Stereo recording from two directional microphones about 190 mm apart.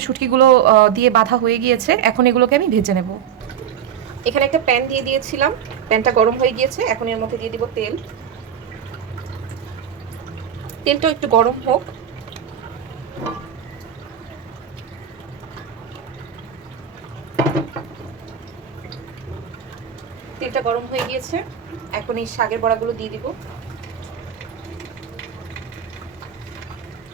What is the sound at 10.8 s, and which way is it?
Speech, 30° right (ahead or behind).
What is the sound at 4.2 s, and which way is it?
A woman's voice, 40° right (ahead or behind).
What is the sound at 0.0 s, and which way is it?
A woman's voice, 55° right (ahead or behind).